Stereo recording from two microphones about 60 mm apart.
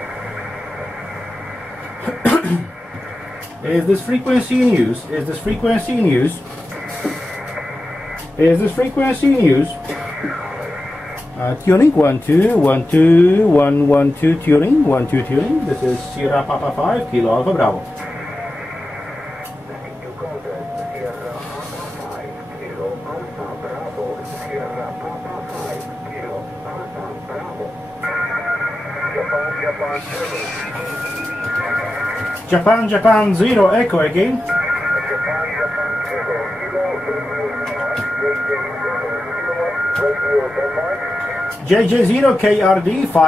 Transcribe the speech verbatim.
Is this frequency in use? Is this frequency in use? Is this frequency in use? Uh, tuning one two one two one one two tuning one two tuning. This is Sierra Papa five Kilo Alpha Bravo. Japan Japan zero echo again. J J zero K R D five.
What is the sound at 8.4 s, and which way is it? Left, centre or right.
Speech, left.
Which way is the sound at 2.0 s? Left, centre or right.
Left.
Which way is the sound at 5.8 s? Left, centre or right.
Left.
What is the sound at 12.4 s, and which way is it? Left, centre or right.
Speech, left.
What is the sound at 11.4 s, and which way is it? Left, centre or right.
Speech, left.